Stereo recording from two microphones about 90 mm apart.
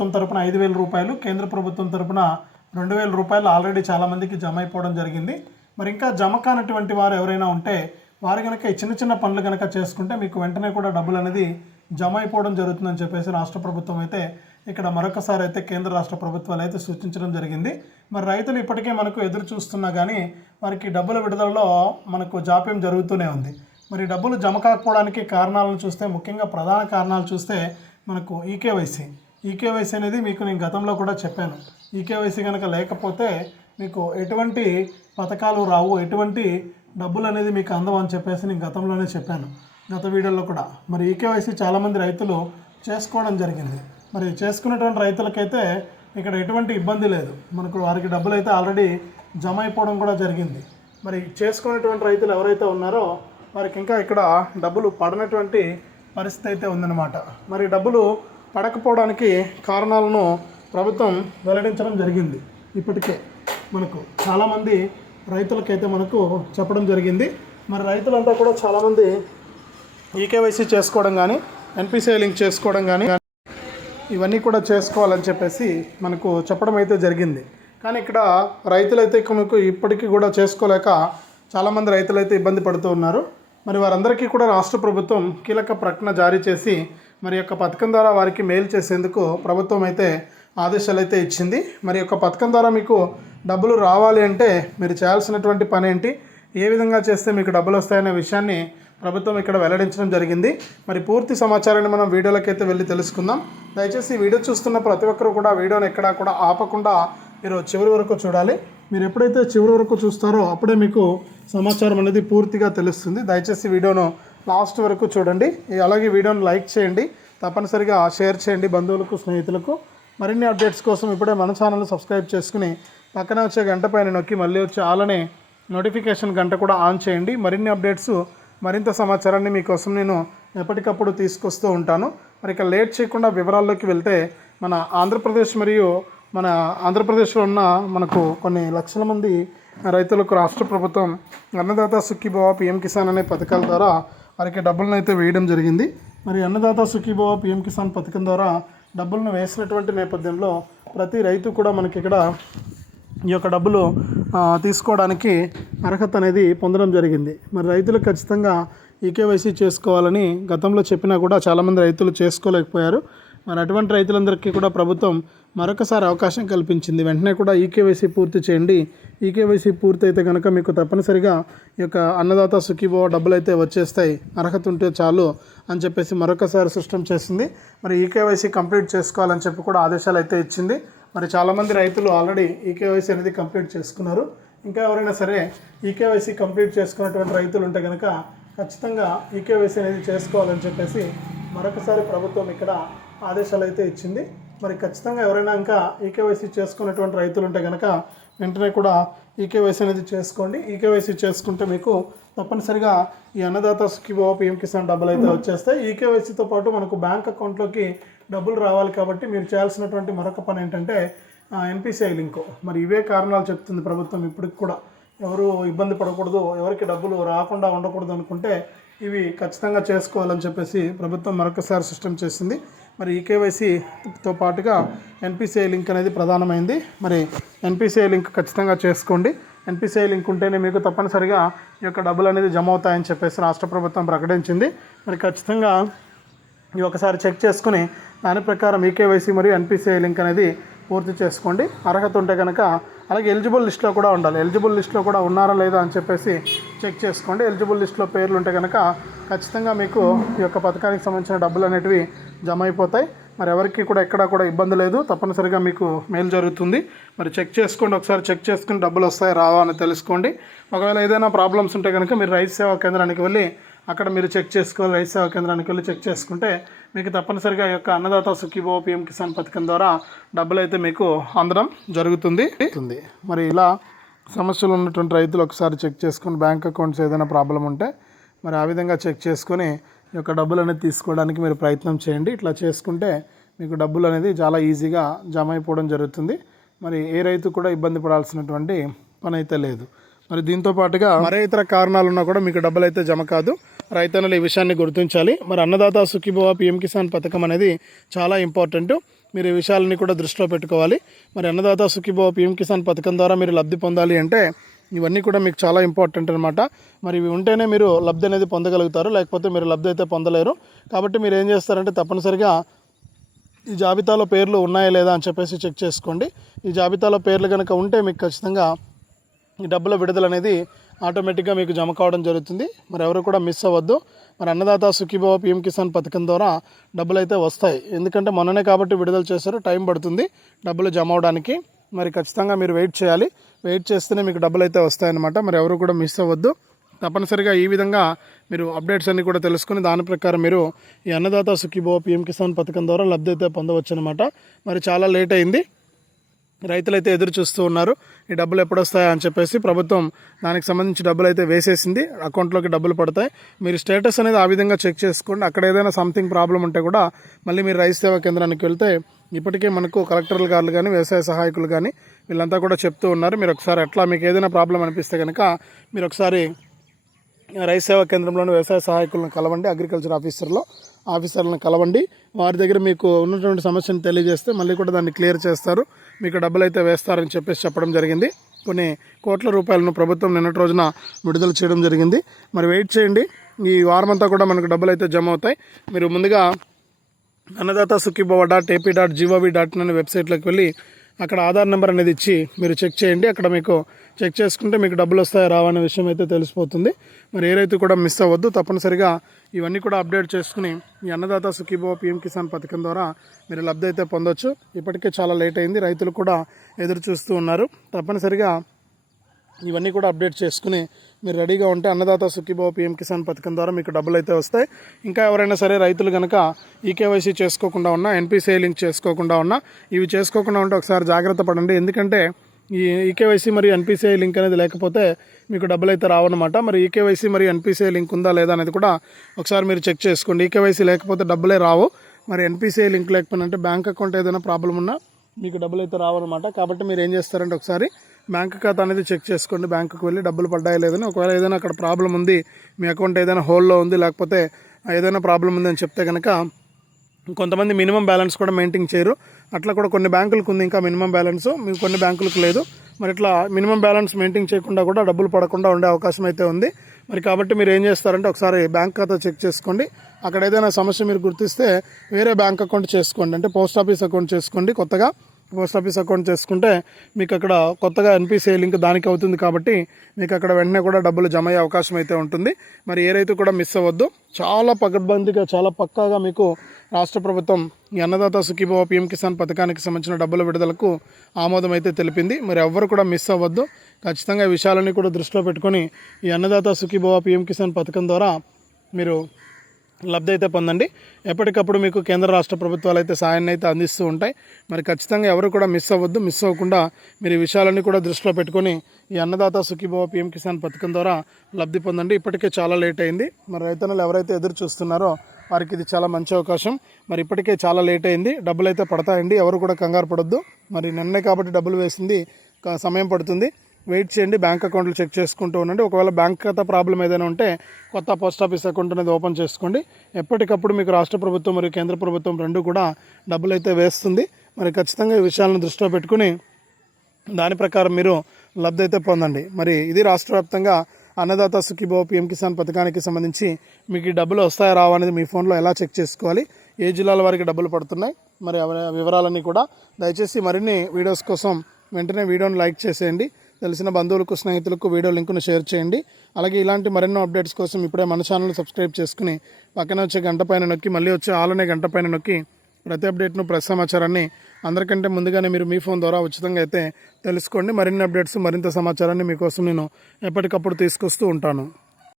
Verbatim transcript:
తరపున ఐదు వేల రూపాయలు, కేంద్ర ప్రభుత్వం తరపున రెండు వేల రూపాయలు ఆల్రెడీ చాలామందికి జమ అయిపోవడం జరిగింది. మరి ఇంకా జమ కానటువంటి వారు ఎవరైనా ఉంటే వారు కనుక చిన్న చిన్న పనులు కనుక చేసుకుంటే మీకు వెంటనే కూడా డబ్బులు అనేది జమ అయిపోవడం జరుగుతుందని చెప్పేసి రాష్ట్ర ప్రభుత్వం అయితే ఇక్కడ మరొకసారి అయితే కేంద్ర రాష్ట్ర ప్రభుత్వాలు అయితే సూచించడం జరిగింది. మరి రైతులు ఇప్పటికే మనకు ఎదురు చూస్తున్నా కానీ వారికి డబ్బుల విడుదలలో మనకు జాప్యం జరుగుతూనే ఉంది. మరి డబ్బులు జమ కాకపోవడానికి కారణాలను చూస్తే ముఖ్యంగా ప్రధాన కారణాలు చూస్తే మనకు ఈకేవైసీ ఈకేవైసీ అనేది మీకు నేను గతంలో కూడా చెప్పాను. ఈకేవైసీ కనుక లేకపోతే మీకు ఎటువంటి పథకాలు రావు, ఎటువంటి డబ్బులు అనేది మీకు అందవు అని చెప్పేసి నేను గతంలోనే చెప్పాను గత వీడియోలో కూడా. మరి ఈకేవైసీ చాలామంది రైతులు చేసుకోవడం జరిగింది. మరి చేసుకున్నటువంటి రైతులకైతే ఇక్కడ ఎటువంటి ఇబ్బంది లేదు, మనకు వారికి డబ్బులు అయితే ఆల్రెడీ జమ అయిపోవడం కూడా జరిగింది. మరి చేసుకున్నటువంటి రైతులు ఎవరైతే ఉన్నారో వారికి ఇంకా ఇక్కడ డబ్బులు పడనటువంటి పరిస్థితి అయితే ఉందన్నమాట. మరి డబ్బులు పడకపోవడానికి కారణాలను ప్రభుత్వం వెల్లడించడం జరిగింది. ఇప్పటికే మనకు చాలామంది రైతులకైతే మనకు చెప్పడం జరిగింది. మరి రైతులంతా కూడా చాలామంది ఈకేవైసీ చేసుకోవడం కానీ ఎన్పిసిఐ లింక్ చేసుకోవడం కానీ ఇవన్నీ కూడా చేసుకోవాలని చెప్పేసి మనకు చెప్పడం అయితే జరిగింది. కానీ ఇక్కడ రైతులైతే మనకు ఇప్పటికీ కూడా చేసుకోలేక చాలామంది రైతులైతే ఇబ్బంది పడుతూ ఉన్నారు. మరి వారందరికీ కూడా రాష్ట్ర ప్రభుత్వం కీలక ప్రకటన జారీ చేసి మరి యొక్క పథకం ద్వారా వారికి మేలు చేసేందుకు ప్రభుత్వం అయితే ఆదేశాలు అయితే ఇచ్చింది. మరి యొక్క పథకం ద్వారా మీకు డబ్బులు రావాలి అంటే మీరు చేయాల్సినటువంటి పని ఏంటి, ఏ విధంగా చేస్తే మీకు డబ్బులు వస్తాయనే విషయాన్ని ప్రభుత్వం ఇక్కడ వెల్లడించడం జరిగింది. మరి పూర్తి సమాచారాన్ని మనం వీడియోలకైతే వెళ్ళి తెలుసుకుందాం. దయచేసి వీడియో చూస్తున్న ప్రతి ఒక్కరూ కూడా వీడియోని ఎక్కడా కూడా ఆపకుండా మీరు చివరి వరకు చూడాలి. మీరు ఎప్పుడైతే చివరి వరకు చూస్తారో అప్పుడే మీకు సమాచారం అనేది పూర్తిగా తెలుస్తుంది. దయచేసి వీడియోను లాస్ట్ వరకు చూడండి. అలాగే వీడియోను లైక్ చేయండి, తప్పనిసరిగా షేర్ చేయండి బంధువులకు, స్నేహితులకు. మరిన్ని అప్డేట్స్ కోసం ఇప్పుడే మన ఛానల్ సబ్స్క్రైబ్ చేసుకుని పక్కనే వచ్చే గంట పైన నొక్కి మళ్ళీ వచ్చే ఆలనే నోటిఫికేషన్ గంట కూడా ఆన్ చేయండి. మరిన్ని అప్డేట్స్, మరింత సమాచారాన్ని మీకోసం నేను ఎప్పటికప్పుడు తీసుకొస్తూ ఉంటాను. మరి ఇక లేట్ చేయకుండా వివరాల్లోకి వెళ్తే మన ఆంధ్రప్రదేశ్ మరియు మన ఆంధ్రప్రదేశ్లో ఉన్న మనకు కొన్ని లక్షల మంది రైతులకు రాష్ట్ర ప్రభుత్వం అన్నదాత సుఖీభవ పిఎం కిసాన్ అనే పథకాల ద్వారా వారికి డబ్బులను అయితే వేయడం జరిగింది. మరి అన్నదాత సుఖీభవ పిఎం కిసాన్ పథకం ద్వారా డబ్బులను వేసినటువంటి నేపథ్యంలో ప్రతి రైతు కూడా మనకి ఇక్కడ ఈ యొక్క డబ్బులు తీసుకోవడానికి అర్హత అనేది పొందడం జరిగింది. మరి రైతులు ఖచ్చితంగా ఈకేవైసీ చేసుకోవాలని గతంలో చెప్పినా కూడా చాలామంది రైతులు చేసుకోలేకపోయారు. మరి అటువంటి రైతులందరికీ కూడా ప్రభుత్వం మరొకసారి అవకాశం కల్పించింది. వెంటనే కూడా ఈకేవైసీ పూర్తి చేయండి. ఈకేవైసీ పూర్తి అయితే కనుక మీకు తప్పనిసరిగా ఈ యొక్క అన్నదాత సుఖీభవ డబ్బులు అయితే వచ్చేస్తాయి, అర్హత ఉంటే చాలు అని చెప్పేసి మరొకసారి స్పష్టం చేసింది. మరి ఈకేవైసీ కంప్లీట్ చేసుకోవాలని చెప్పి కూడా ఆదేశాలు అయితే ఇచ్చింది. మరి చాలామంది రైతులు ఆల్రెడీ ఈకేవైసీ అనేది కంప్లీట్ చేసుకున్నారు. ఇంకా ఎవరైనా సరే ఈకేవైసీ కంప్లీట్ చేసుకున్నటువంటి రైతులు ఉంటే కనుక ఖచ్చితంగా ఈకేవైసీ అనేది చేసుకోవాలని చెప్పేసి మరొకసారి ప్రభుత్వం ఇక్కడ ఆదేశాలు అయితే ఇచ్చింది. మరి ఖచ్చితంగా ఎవరైనా ఇంకా ఈకేవైసీ చేసుకున్నటువంటి రైతులు ఉంటే కనుక వెంటనే కూడా ఈకేవైసీ అనేది చేసుకోండి. ఈకేవైసీ చేసుకుంటే మీకు తప్పనిసరిగా ఈ అన్నదాత సుఖీభవ పిఎం కిసాన్ డబ్బులు అయితే వచ్చేస్తాయి. ఈకేవైసీతో పాటు మనకు బ్యాంక్ అకౌంట్లోకి డబ్బులు రావాలి కాబట్టి మీరు చేయాల్సినటువంటి మరొక పని ఏంటంటే ఎన్పిసిఐ లింకు. మరి ఇవే కారణాలు చెప్తుంది ప్రభుత్వం. ఇప్పటికి కూడా ఎవరు ఇబ్బంది పడకూడదు, ఎవరికి డబ్బులు రాకుండా ఉండకూడదు అనుకుంటే ఇవి ఖచ్చితంగా చేసుకోవాలని చెప్పేసి ప్రభుత్వం మరొకసారి సిస్టమ్ చేసింది. మరి ఈకేవైసీతో పాటుగా ఎన్పిసిఐ లింక్ అనేది ప్రధానమైంది. మరి ఎన్పిసిఐ లింక్ ఖచ్చితంగా చేసుకోండి. ఎన్పిసిఐ లింక్ ఉంటేనే మీకు తప్పనిసరిగా ఈ యొక్క డబ్బులు అనేది జమ అవుతాయని చెప్పేసి రాష్ట్ర ప్రభుత్వం ప్రకటించింది. మరి ఖచ్చితంగా ఇవి ఒకసారి చెక్ చేసుకుని దాని ప్రకారం ఈకేవైసీ మరియు ఎన్పిసిఐ లింక్ అనేది పూర్తి చేసుకోండి. అర్హత ఉంటే కనుక అలాగే ఎలిజిబుల్ లిస్ట్లో కూడా ఉండాలి. ఎలిజిబుల్ లిస్ట్లో కూడా ఉన్నారా లేదా అని చెప్పేసి చెక్ చేసుకోండి. ఎలిజిబుల్ లిస్ట్లో పేర్లు ఉంటే కనుక ఖచ్చితంగా మీకు ఈ యొక్క పథకానికి సంబంధించిన డబ్బులు అనేటివి జమ అయిపోతాయి. మరి ఎవరికి కూడా ఎక్కడా కూడా ఇబ్బంది లేదు, తప్పనిసరిగా మీకు మేలు జరుగుతుంది. మరి చెక్ చేసుకోండి, ఒకసారి చెక్ చేసుకుని డబ్బులు వస్తాయి రావా అని తెలుసుకోండి. ఒకవేళ ఏదైనా ప్రాబ్లమ్స్ ఉంటే కనుక మీరు రైతు సేవా కేంద్రానికి వెళ్ళి అక్కడ మీరు చెక్ చేసుకోవాలి. రైతు సేవా కేంద్రానికి వెళ్ళి చెక్ చేసుకుంటే మీకు తప్పనిసరిగా ఈ యొక్క అన్నదాత సుఖీభవ పిఎం కిసాన్ పథకం ద్వారా డబ్బులు అయితే మీకు అందడం జరుగుతుంది. మరి ఇలా సమస్యలు ఉన్నటువంటి రైతులు ఒకసారి చెక్ చేసుకుని బ్యాంక్ అకౌంట్స్ ఏదైనా ప్రాబ్లం ఉంటే మరి ఆ విధంగా చెక్ చేసుకొని ఈ యొక్క డబ్బులు అనేది తీసుకోవడానికి మీరు ప్రయత్నం చేయండి. ఇట్లా చేసుకుంటే మీకు డబ్బులు అనేది చాలా ఈజీగా జమ అయిపోవడం జరుగుతుంది. మరి ఏ రైతు కూడా ఇబ్బంది పడాల్సినటువంటి పని అయితే లేదు. మరి దీంతో పాటుగా మరే ఇతర కారణాలు ఉన్నా కూడా మీకు డబ్బులు అయితే జమ కాదు. రైతన్నలు ఈ విషయాన్ని గుర్తించాలి. మరి అన్నదాత సుఖీభవ పీఎం కిసాన్ పథకం అనేది చాలా ఇంపార్టెంట్. మీరు ఈ విషయాలని కూడా దృష్టిలో పెట్టుకోవాలి. మరి అన్నదాత సుఖీభవ పీఎం కిసాన్ పథకం ద్వారా మీరు లబ్ధి పొందాలి అంటే ఇవన్నీ కూడా మీకు చాలా ఇంపార్టెంట్ అనమాట. మరి ఇవి ఉంటేనే మీరు లబ్ధి అనేది పొందగలుగుతారు, లేకపోతే మీరు లబ్ధి అయితే పొందలేరు. కాబట్టి మీరు ఏం చేస్తారంటే తప్పనిసరిగా ఈ జాబితాలో పేర్లు ఉన్నాయా లేదా అని చెప్పేసి చెక్ చేసుకోండి. ఈ జాబితాలో పేర్లు కనుక ఉంటే మీకు ఖచ్చితంగా ఈ డబ్బుల విడుదల అనేది ఆటోమేటిక్గా మీకు జమ కావడం జరుగుతుంది. మరి ఎవరు కూడా మిస్ అవ్వద్దు. మరి అన్నదాత సుఖీభవ పీఎం కిసాన్ పథకం ద్వారా డబ్బులు అయితే వస్తాయి. ఎందుకంటే మొన్ననే కాబట్టి విడుదల చేశారు, టైం పడుతుంది డబ్బులు జమ అవడానికి. మరి ఖచ్చితంగా మీరు వెయిట్ చేయాలి. వెయిట్ చేస్తేనే మీకు డబ్బులు అయితే వస్తాయన్నమాట. మరి ఎవరు కూడా మిస్ అవ్వద్దు. తప్పనిసరిగా ఈ విధంగా మీరు అప్డేట్స్ అన్నీ కూడా తెలుసుకుని దాని ప్రకారం మీరు ఈ అన్నదాత సుఖీభవ పీఎం కిసాన్ పథకం ద్వారా లబ్ధి అయితే పొందవచ్చు అనమాట. మరి చాలా లేట్ అయింది, రైతులైతే ఎదురు చూస్తూ ఉన్నారు ఈ డబ్బులు ఎప్పుడు వస్తాయా అని చెప్పేసి. ప్రభుత్వం దానికి సంబంధించి డబ్బులు అయితే వేసేసింది, అకౌంట్లోకి డబ్బులు పడతాయి. మీరు స్టేటస్ అనేది ఆ విధంగా చెక్ చేసుకోండి. అక్కడ ఏదైనా సంథింగ్ ప్రాబ్లం ఉంటే కూడా మళ్ళీ మీరు రైతు సేవా కేంద్రానికి వెళ్తే ఇప్పటికే మనకు కలెక్టర్ల గారులు కానీ వ్యవసాయ సహాయకులు కానీ వీళ్ళంతా కూడా చెప్తూ ఉన్నారు. మీరు ఒకసారి అట్లా మీకు ఏదైనా ప్రాబ్లం అనిపిస్తే కనుక మీరు ఒకసారి రైతు సేవా కేంద్రంలోని వ్యవసాయ సహాయకులను కలవండి, అగ్రికల్చర్ ఆఫీసర్లో ఆఫీసర్లను కలవండి. వారి దగ్గర మీకు ఉన్నటువంటి సమస్యను తెలియజేస్తే మళ్ళీ కూడా దాన్ని క్లియర్ చేస్తారు, మీకు డబ్బులు అయితే వేస్తారని చెప్పేసి చెప్పడం జరిగింది. కొన్ని కోట్ల రూపాయలను ప్రభుత్వం నిన్నటి రోజున విడుదల చేయడం జరిగింది. మరి వెయిట్ చేయండి, ఈ వారం అంతా కూడా మనకు డబ్బులు అయితే జమ అవుతాయి. మీరు ముందుగా Annadata Sukhibhava dot AP dot GOV dot in అనే వెబ్సైట్లోకి వెళ్ళి అక్కడ ఆధార్ నెంబర్ అనేది ఇచ్చి మీరు చెక్ చేయండి. అక్కడ మీకు చెక్ చేసుకుంటే మీకు డబ్బులు వస్తాయా రావా అనే విషయం అయితే తెలిసిపోతుంది. మరి ఏ రైతు కూడా మిస్ అవ్వద్దు. తప్పనిసరిగా ఇవన్నీ కూడా అప్డేట్ చేసుకుని ఈ అన్నదాత సుఖీభవ పీఎం కిసాన్ పథకం ద్వారా మీరు లబ్ధి అయితే పొందొచ్చు. ఇప్పటికే చాలా లేట్ అయింది, రైతులు కూడా ఎదురు చూస్తూ ఉన్నారు. తప్పనిసరిగా ఇవన్నీ కూడా అప్డేట్ చేసుకుని మీరు రెడీగా ఉంటే అన్నదాత సుఖీభవ పీఎం కిసాన్ పథకం ద్వారా మీకు డబ్బులు అయితే వస్తాయి. ఇంకా ఎవరైనా సరే రైతులు కనుక ఈకేవైసీ చేసుకోకుండా ఉన్నా, ఎన్పిసిఐ లింక్ చేసుకోకుండా ఉన్నా, ఇవి చేసుకోకుండా ఉంటే ఒకసారి జాగ్రత్త పడండి. ఎందుకంటే ఈ ఈకేవైసీ మరియు ఎన్పిసిఐ లింక్ అనేది లేకపోతే మీకు డబ్బులు అయితే రావన్నమాట. మరి ఈకేవైసీ మరియు ఎన్పిసిఐ లింక్ ఉందా లేదా అనేది కూడా ఒకసారి మీరు చెక్ చేసుకోండి. ఈకేవైసీ లేకపోతే డబ్బులే రావు. మరి ఎన్పిసిఐ లింక్ లేకపోయినంటే బ్యాంక్ అకౌంట్ ఏదైనా ప్రాబ్లం ఉన్నా మీకు డబ్బులు అయితే రావన్నమాట. కాబట్టి మీరు ఏం చేస్తారంటే ఒకసారి బ్యాంక్ ఖాతా అనేది చెక్ చేసుకోండి, బ్యాంకుకి వెళ్ళి డబ్బులు పడ్డాయి లేదని. ఒకవేళ ఏదైనా అక్కడ ప్రాబ్లం ఉంది, మీ అకౌంట్ ఏదైనా హోల్డ్లో ఉంది, లేకపోతే ఏదైనా ప్రాబ్లం ఉంది అని చెప్తే కనుక కొంతమంది మినిమం బ్యాలెన్స్ కూడా మెయింటైన్ చేయరు. అట్లా కూడా కొన్ని బ్యాంకులకు ఉంది ఇంకా మినిమం బ్యాలెన్స్, మీకు కొన్ని బ్యాంకులకు లేదు. మరి ఇట్లా మినిమం బ్యాలెన్స్ మెయింటైన్ చేయకుండా కూడా డబ్బులు పడకుండా ఉండే అవకాశం అయితే ఉంది. మరి కాబట్టి మీరు ఏం చేస్తారంటే ఒకసారి బ్యాంక్ ఖాతా చెక్ చేసుకోండి. అక్కడ ఏదైనా సమస్య మీరు గుర్తిస్తే వేరే బ్యాంక్ అకౌంట్ చేసుకోండి, అంటే పోస్ట్ ఆఫీస్ అకౌంట్ చేసుకోండి. కొత్తగా పోస్ట్ ఆఫీస్ అకౌంట్ చేసుకుంటే మీకు అక్కడ కొత్తగా ఎన్పిసిఐ లింక్ దానికి అవుతుంది కాబట్టి మీకు అక్కడ వెంటనే కూడా డబ్బులు జమ అయ్యే అవకాశం అయితే ఉంటుంది. మరి ఏ రైతు కూడా మిస్ అవ్వద్దు. చాలా పకడ్బందీగా చాలా పక్కాగా మీకు రాష్ట్ర ప్రభుత్వం ఈ అన్నదాత సుఖీభవ పీఎం కిసాన్ పథకానికి సంబంధించిన డబ్బుల విడుదలకు ఆమోదం అయితే తెలిపింది. మరి ఎవ్వరు కూడా మిస్ అవ్వద్దు. ఖచ్చితంగా ఈ విషయాలన్నీ కూడా దృష్టిలో పెట్టుకొని ఈ అన్నదాత సుఖీభవ పీఎం కిసాన్ పథకం ద్వారా మీరు లబ్ధి అయితే పొందండి. ఎప్పటికప్పుడు మీకు కేంద్ర రాష్ట్ర ప్రభుత్వాలు అయితే సాయాన్ని అయితే అందిస్తూ ఉంటాయి. మరి ఖచ్చితంగా ఎవరు కూడా మిస్ అవ్వద్దు. మిస్ అవ్వకుండా మీరు ఈ విషయాలన్నీ కూడా దృష్టిలో పెట్టుకొని ఈ అన్నదాత సుఖీభవ పీఎం కిసాన్ పథకం ద్వారా లబ్ధి పొందండి. ఇప్పటికే చాలా లేట్ అయింది. మరి రైతన్నలు ఎవరైతే ఎదురు చూస్తున్నారో వారికి ఇది చాలా మంచి అవకాశం. మరి ఇప్పటికే చాలా లేట్ అయింది, డబ్బులు అయితే పడతాయండి. ఎవరు కూడా కంగారు పడొద్దు. మరి నిన్నే కాబట్టి డబ్బులు వేసింది, సమయం పడుతుంది. వెయిట్ చేయండి, బ్యాంక్ అకౌంట్లు చెక్ చేసుకుంటూ ఉండండి. ఒకవేళ బ్యాంక్ ఖాతా ప్రాబ్లం ఏదైనా ఉంటే కొత్త పోస్ట్ ఆఫీస్ అకౌంట్ అనేది ఓపెన్ చేసుకోండి. ఎప్పటికప్పుడు మీకు రాష్ట్ర ప్రభుత్వం మరియు కేంద్ర ప్రభుత్వం రెండు కూడా డబ్బులు అయితే వేస్తుంది. మరి ఖచ్చితంగా ఈ విషయాలను దృష్టిలో పెట్టుకుని దాని ప్రకారం మీరు లబ్ధి అయితే పొందండి. మరి ఇది రాష్ట్ర వ్యాప్తంగా అన్నదాత సుఖీభవ పీఎం కిసాన్ పథకానికి సంబంధించి మీకు ఈ డబ్బులు వస్తాయా రావా అనేది మీ ఫోన్లో ఎలా చెక్ చేసుకోవాలి, ఏ జిల్లాల వారికి డబ్బులు పడుతున్నాయి, మరి వివరాలన్నీ కూడా దయచేసి మరిన్ని వీడియోస్ కోసం వెంటనే వీడియోని లైక్ చేసేయండి. తెలిసిన బంధువులకు స్నేహితులకు వీడియో లింకును షేర్ చేయండి. అలాగే ఇలాంటి మరెన్నో అప్డేట్స్ కోసం ఇప్పుడే మన ఛానల్ సబ్స్క్రైబ్ చేసుకుని పక్కన వచ్చే గంట పైన నొక్కి మళ్ళీ వచ్చే ఆలనే గంట పైన నొక్కి ప్రతి అప్డేట్ను ప్రతి సమాచారాన్ని అందరికంటే ముందుగానే మీరు మీ ఫోన్ ద్వారా ఉచితంగా అయితే తెలుసుకోండి. మరిన్ని అప్డేట్స్ మరింత సమాచారాన్ని మీకోసం నేను ఎప్పటికప్పుడు తీసుకొస్తూ ఉంటాను.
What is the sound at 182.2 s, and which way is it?
Speech, 35° left (ahead or behind).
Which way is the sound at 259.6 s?
15° right (ahead or behind).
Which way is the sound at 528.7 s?
35° right (ahead or behind).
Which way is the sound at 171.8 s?
20° left (ahead or behind).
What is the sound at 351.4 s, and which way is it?
Speech, 30° right (ahead or behind).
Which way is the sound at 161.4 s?
5° left (ahead or behind).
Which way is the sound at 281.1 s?
10° right (ahead or behind).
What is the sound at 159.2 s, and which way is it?
Speech, 5° right (ahead or behind).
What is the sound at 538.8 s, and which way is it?
Speech, 55° right (ahead or behind).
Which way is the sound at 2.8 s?
45° left (ahead or behind).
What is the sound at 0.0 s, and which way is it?
Speech, 50° left (ahead or behind).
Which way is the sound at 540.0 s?
40° right (ahead or behind).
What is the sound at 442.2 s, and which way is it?
A man's voice, 30° right (ahead or behind).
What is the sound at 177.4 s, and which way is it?
Speech, 30° right (ahead or behind).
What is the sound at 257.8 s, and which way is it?
Speech, 15° right (ahead or behind).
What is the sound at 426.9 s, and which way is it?
Speech, 15° left (ahead or behind).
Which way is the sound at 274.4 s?
10° left (ahead or behind).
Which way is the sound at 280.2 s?
15° right (ahead or behind).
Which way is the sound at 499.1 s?
15° right (ahead or behind).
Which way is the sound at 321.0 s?
5° left (ahead or behind).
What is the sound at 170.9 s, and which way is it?
Speech, 35° left (ahead or behind).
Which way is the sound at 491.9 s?
5° left (ahead or behind).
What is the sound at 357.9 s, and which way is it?
Speech, 50° right (ahead or behind).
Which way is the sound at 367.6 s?
20° right (ahead or behind).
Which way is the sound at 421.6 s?
25° right (ahead or behind).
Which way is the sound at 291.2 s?
35° right (ahead or behind).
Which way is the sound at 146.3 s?
60° left (ahead or behind).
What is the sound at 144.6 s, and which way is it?
Speech, 30° left (ahead or behind).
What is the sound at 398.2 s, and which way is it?
Speech, 40° right (ahead or behind).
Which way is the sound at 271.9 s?
5° left (ahead or behind).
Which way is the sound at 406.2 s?
35° right (ahead or behind).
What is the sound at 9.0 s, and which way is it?
Speech, 45° left (ahead or behind).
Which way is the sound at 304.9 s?
50° right (ahead or behind).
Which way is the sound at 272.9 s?
45° right (ahead or behind).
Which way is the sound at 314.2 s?
10° left (ahead or behind).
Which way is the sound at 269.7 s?
25° right (ahead or behind).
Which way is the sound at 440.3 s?
45° right (ahead or behind).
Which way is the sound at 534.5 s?
25° right (ahead or behind).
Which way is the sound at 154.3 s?
30° right (ahead or behind).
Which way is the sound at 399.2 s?
10° right (ahead or behind).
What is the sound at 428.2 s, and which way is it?
A man's voice, 20° right (ahead or behind).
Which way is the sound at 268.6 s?
40° left (ahead or behind).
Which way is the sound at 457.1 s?
10° right (ahead or behind).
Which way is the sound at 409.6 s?
60° right (ahead or behind).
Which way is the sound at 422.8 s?
10° left (ahead or behind).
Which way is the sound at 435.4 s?
90° right.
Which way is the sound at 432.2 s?
35° right (ahead or behind).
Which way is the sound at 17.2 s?
45° left (ahead or behind).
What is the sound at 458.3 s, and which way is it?
Speech, 35° right (ahead or behind).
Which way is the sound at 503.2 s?
40° right (ahead or behind).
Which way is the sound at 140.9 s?
20° left (ahead or behind).